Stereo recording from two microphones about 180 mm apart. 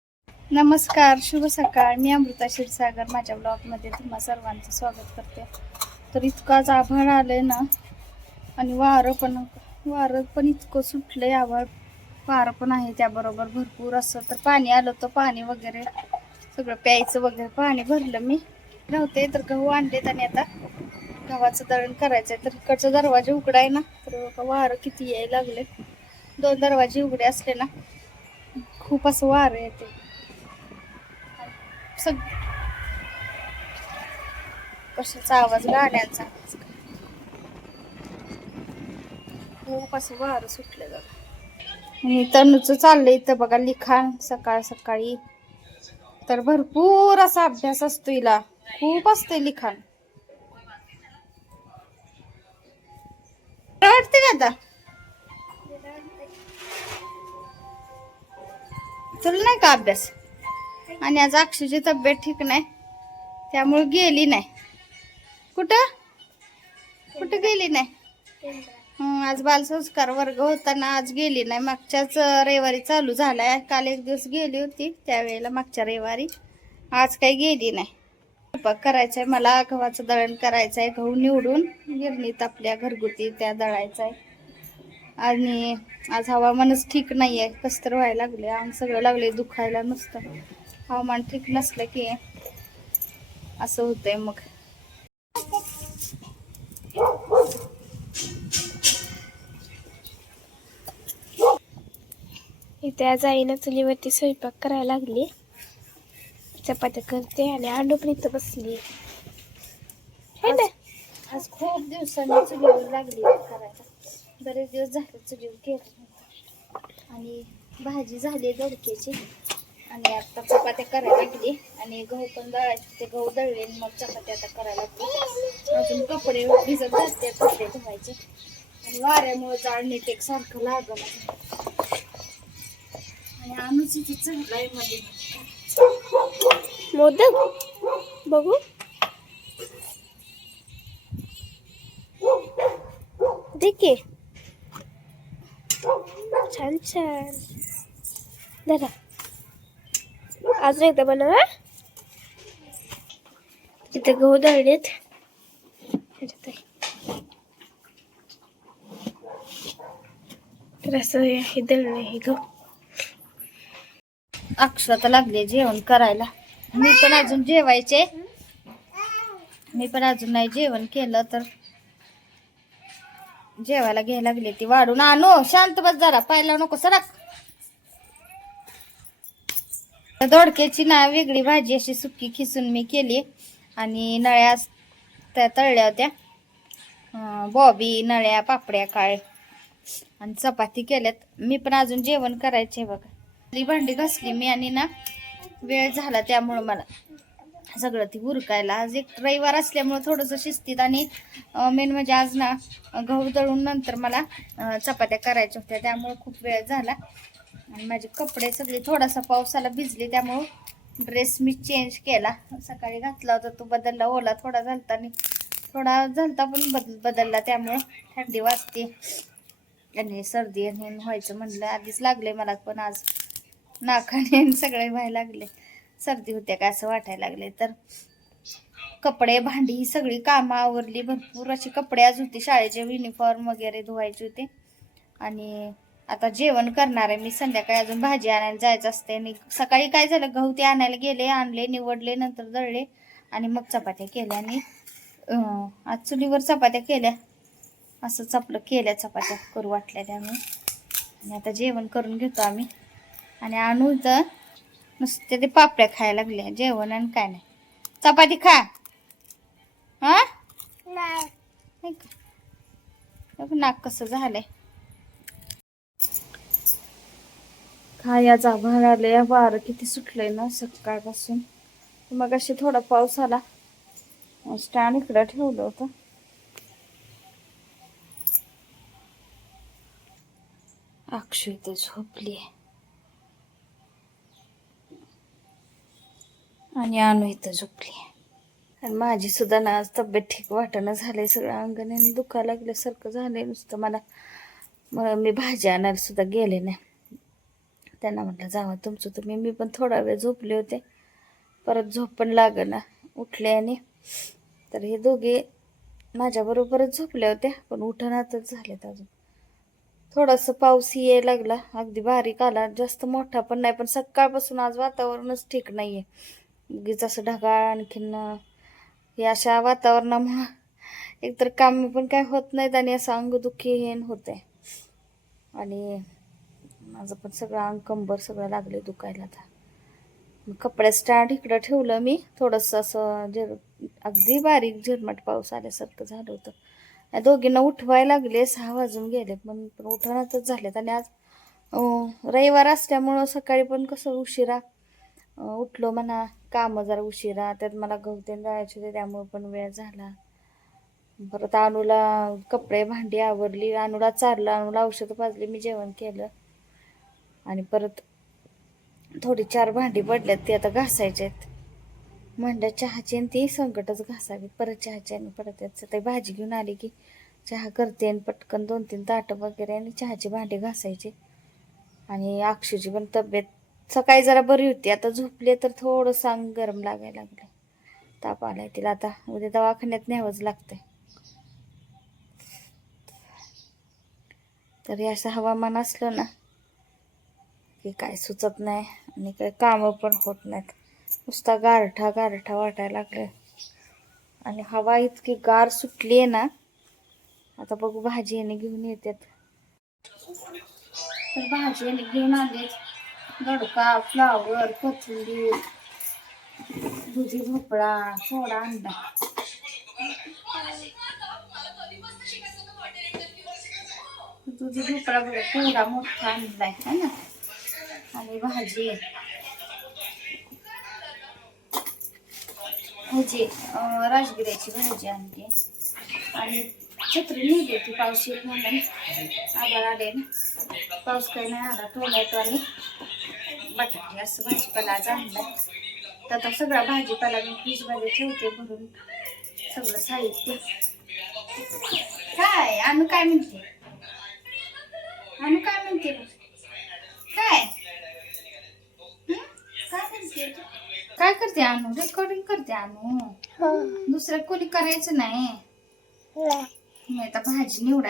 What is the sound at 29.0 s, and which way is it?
A woman's voice, centre (ahead or behind).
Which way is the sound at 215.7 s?
15° right (ahead or behind).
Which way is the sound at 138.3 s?
Centre (ahead or behind).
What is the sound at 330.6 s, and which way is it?
A woman's voice, 15° right (ahead or behind).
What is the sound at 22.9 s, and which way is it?
A woman's voice, 5° left (ahead or behind).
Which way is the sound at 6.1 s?
Centre (ahead or behind).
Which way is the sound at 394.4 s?
15° right (ahead or behind).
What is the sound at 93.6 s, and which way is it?
Speech, centre (ahead or behind).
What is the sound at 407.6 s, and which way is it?
Speech, 5° right (ahead or behind).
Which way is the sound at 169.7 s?
5° left (ahead or behind).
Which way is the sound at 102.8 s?
Centre (ahead or behind).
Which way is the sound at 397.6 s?
10° right (ahead or behind).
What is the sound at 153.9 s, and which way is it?
Speech, 10° right (ahead or behind).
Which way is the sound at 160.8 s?
5° right (ahead or behind).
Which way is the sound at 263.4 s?
5° left (ahead or behind).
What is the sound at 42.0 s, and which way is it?
A woman's voice, 5° right (ahead or behind).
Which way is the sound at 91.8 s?
15° right (ahead or behind).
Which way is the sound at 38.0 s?
Centre (ahead or behind).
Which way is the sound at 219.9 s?
15° right (ahead or behind).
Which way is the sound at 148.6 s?
Centre (ahead or behind).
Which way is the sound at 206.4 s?
15° right (ahead or behind).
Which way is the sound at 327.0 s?
10° right (ahead or behind).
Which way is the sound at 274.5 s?
10° right (ahead or behind).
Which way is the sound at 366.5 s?
10° right (ahead or behind).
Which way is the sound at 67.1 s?
Centre (ahead or behind).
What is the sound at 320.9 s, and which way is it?
A woman's voice, 5° right (ahead or behind).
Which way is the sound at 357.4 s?
10° right (ahead or behind).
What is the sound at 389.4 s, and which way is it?
Speech, 15° right (ahead or behind).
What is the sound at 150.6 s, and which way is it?
Speech, centre (ahead or behind).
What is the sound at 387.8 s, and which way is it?
A woman's voice, 10° right (ahead or behind).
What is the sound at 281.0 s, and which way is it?
Speech, 5° right (ahead or behind).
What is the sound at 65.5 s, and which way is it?
A woman's voice, centre (ahead or behind).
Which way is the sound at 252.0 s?
5° right (ahead or behind).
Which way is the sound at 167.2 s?
Centre (ahead or behind).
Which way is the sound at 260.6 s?
10° right (ahead or behind).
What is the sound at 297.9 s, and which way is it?
Speech, 10° right (ahead or behind).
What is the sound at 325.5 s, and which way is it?
A woman's voice, 10° right (ahead or behind).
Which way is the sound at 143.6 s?
Centre (ahead or behind).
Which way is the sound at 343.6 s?
10° right (ahead or behind).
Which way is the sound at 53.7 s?
Centre (ahead or behind).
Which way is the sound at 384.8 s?
10° right (ahead or behind).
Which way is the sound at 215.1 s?
20° left (ahead or behind).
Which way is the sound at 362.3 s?
15° right (ahead or behind).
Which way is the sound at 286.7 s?
Centre (ahead or behind).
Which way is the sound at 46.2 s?
5° left (ahead or behind).